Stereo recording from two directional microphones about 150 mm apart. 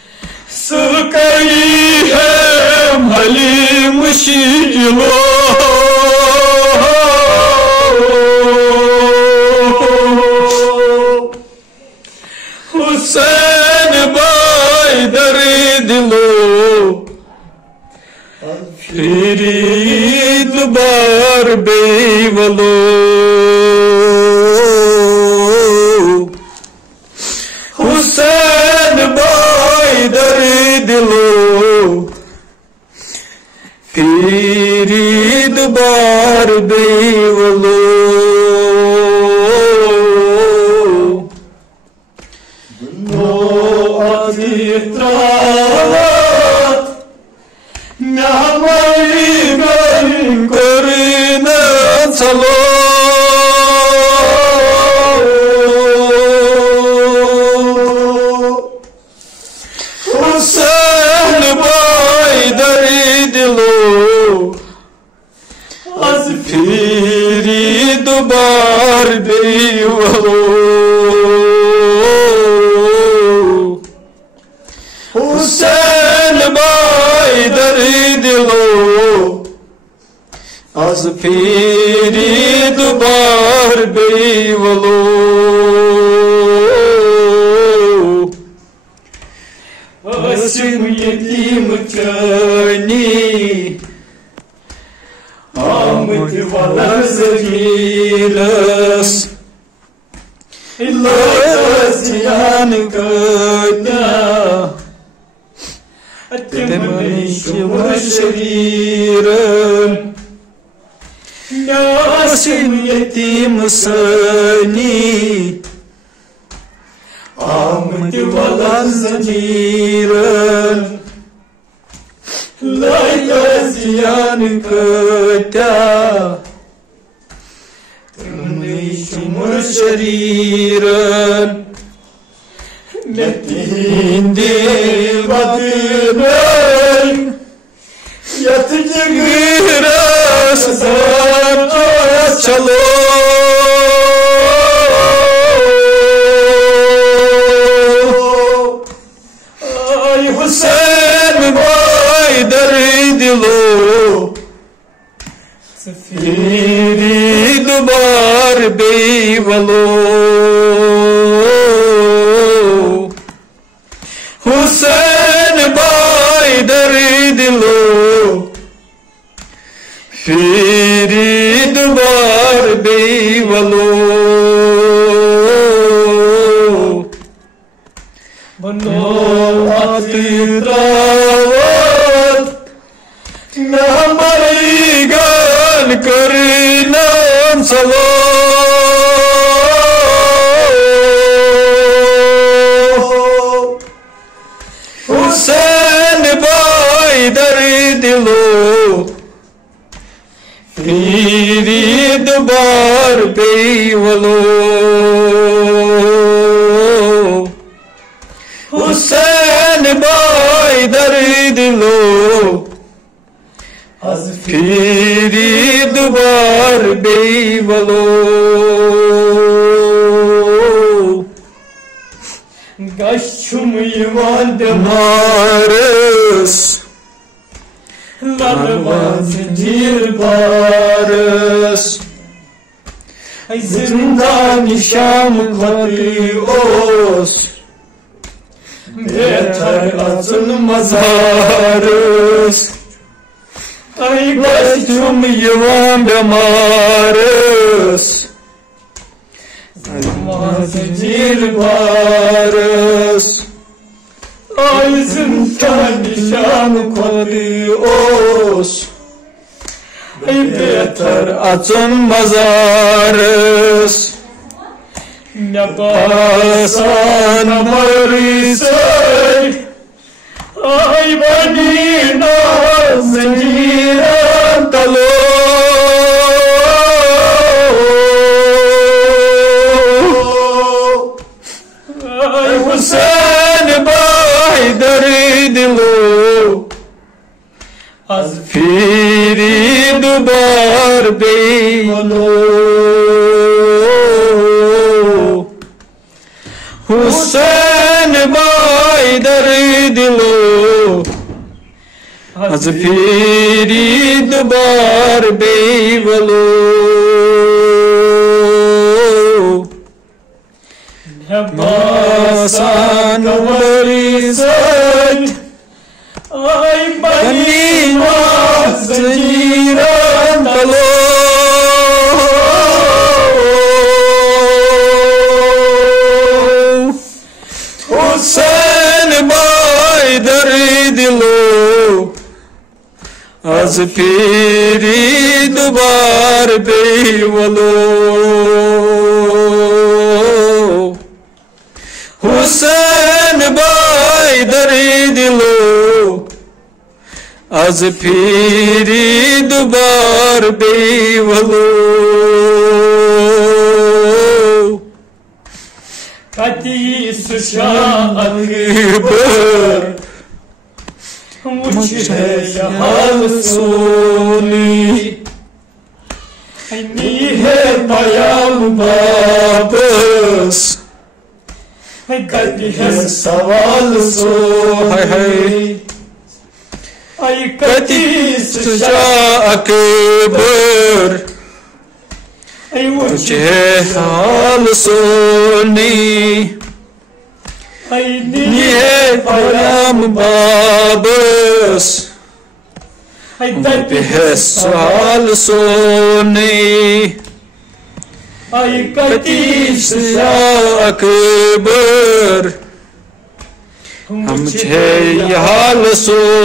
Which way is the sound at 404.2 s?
Centre (ahead or behind).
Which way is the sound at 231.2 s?
10° left (ahead or behind).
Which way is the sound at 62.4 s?
10° left (ahead or behind).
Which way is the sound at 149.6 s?
10° left (ahead or behind).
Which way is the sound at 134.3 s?
Centre (ahead or behind).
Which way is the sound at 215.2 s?
10° left (ahead or behind).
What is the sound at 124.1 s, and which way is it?
Chant, 5° left (ahead or behind).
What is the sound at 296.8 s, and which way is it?
Music, centre (ahead or behind).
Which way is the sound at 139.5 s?
5° left (ahead or behind).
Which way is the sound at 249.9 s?
10° left (ahead or behind).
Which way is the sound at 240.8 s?
10° left (ahead or behind).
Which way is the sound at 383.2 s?
Centre (ahead or behind).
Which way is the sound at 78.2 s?
10° left (ahead or behind).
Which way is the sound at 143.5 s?
5° left (ahead or behind).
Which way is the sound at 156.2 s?
15° left (ahead or behind).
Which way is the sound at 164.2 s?
10° left (ahead or behind).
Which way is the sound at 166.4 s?
10° left (ahead or behind).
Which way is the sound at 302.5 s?
5° left (ahead or behind).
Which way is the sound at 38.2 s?
15° left (ahead or behind).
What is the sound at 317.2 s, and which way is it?
Music, centre (ahead or behind).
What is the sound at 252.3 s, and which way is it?
Speech, 10° left (ahead or behind).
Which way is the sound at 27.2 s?
5° left (ahead or behind).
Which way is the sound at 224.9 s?
20° left (ahead or behind).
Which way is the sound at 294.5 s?
Centre (ahead or behind).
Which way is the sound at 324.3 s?
Centre (ahead or behind).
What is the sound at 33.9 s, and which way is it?
Mantra, 15° left (ahead or behind).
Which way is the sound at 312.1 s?
Centre (ahead or behind).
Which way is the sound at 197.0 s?
10° left (ahead or behind).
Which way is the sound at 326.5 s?
10° right (ahead or behind).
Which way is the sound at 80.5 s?
Centre (ahead or behind).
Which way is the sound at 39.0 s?
10° left (ahead or behind).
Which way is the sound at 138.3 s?
5° left (ahead or behind).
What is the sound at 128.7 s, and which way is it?
Chant, centre (ahead or behind).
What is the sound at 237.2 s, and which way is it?
Mantra, 10° left (ahead or behind).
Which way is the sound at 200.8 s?
5° right (ahead or behind).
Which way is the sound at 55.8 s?
5° left (ahead or behind).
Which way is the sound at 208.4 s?
10° left (ahead or behind).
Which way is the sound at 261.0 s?
10° left (ahead or behind).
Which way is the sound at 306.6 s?
Centre (ahead or behind).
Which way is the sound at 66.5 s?
Centre (ahead or behind).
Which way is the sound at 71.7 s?
10° left (ahead or behind).